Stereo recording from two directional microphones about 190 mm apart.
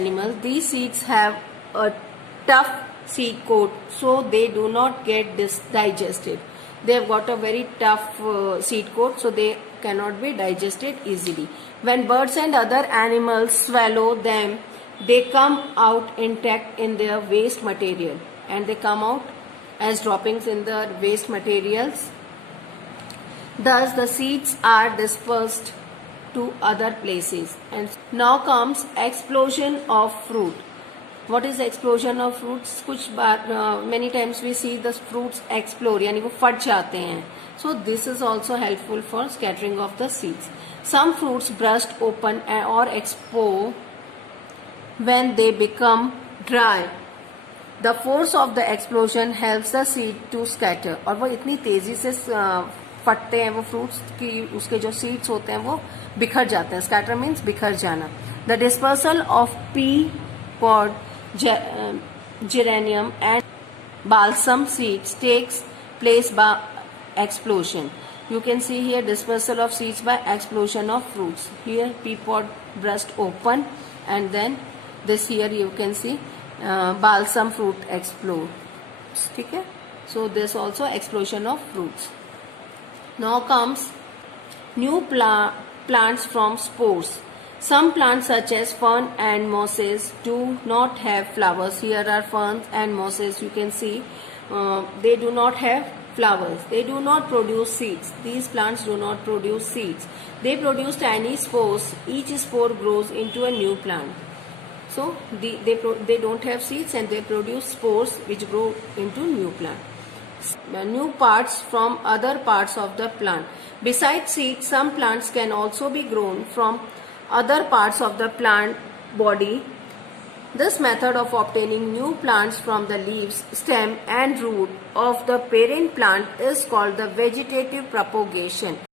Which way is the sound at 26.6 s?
30° right (ahead or behind).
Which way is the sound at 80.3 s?
30° right (ahead or behind).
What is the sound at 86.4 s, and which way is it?
A woman's voice, 30° right (ahead or behind).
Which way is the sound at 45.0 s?
20° right (ahead or behind).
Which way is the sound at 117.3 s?
20° right (ahead or behind).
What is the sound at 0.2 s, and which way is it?
A woman's voice, 25° right (ahead or behind).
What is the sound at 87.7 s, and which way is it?
A woman's voice, 30° right (ahead or behind).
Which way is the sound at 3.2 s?
35° right (ahead or behind).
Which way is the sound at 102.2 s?
30° right (ahead or behind).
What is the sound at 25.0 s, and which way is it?
A woman's voice, 30° right (ahead or behind).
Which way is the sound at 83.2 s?
25° right (ahead or behind).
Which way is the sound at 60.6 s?
10° right (ahead or behind).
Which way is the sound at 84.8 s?
30° right (ahead or behind).